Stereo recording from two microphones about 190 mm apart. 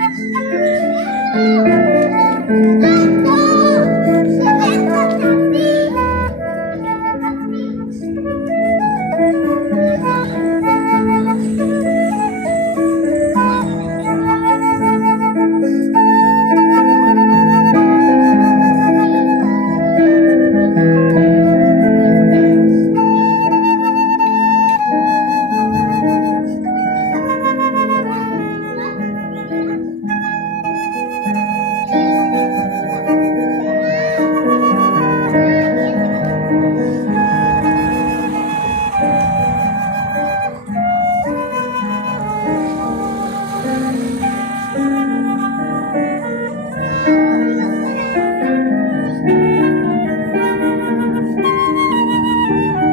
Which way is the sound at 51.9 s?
40° right (ahead or behind).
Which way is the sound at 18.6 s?
45° right (ahead or behind).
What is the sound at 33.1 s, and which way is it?
Music, 40° right (ahead or behind).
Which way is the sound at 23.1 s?
35° right (ahead or behind).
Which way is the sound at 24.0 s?
45° right (ahead or behind).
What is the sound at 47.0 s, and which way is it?
Music, 40° right (ahead or behind).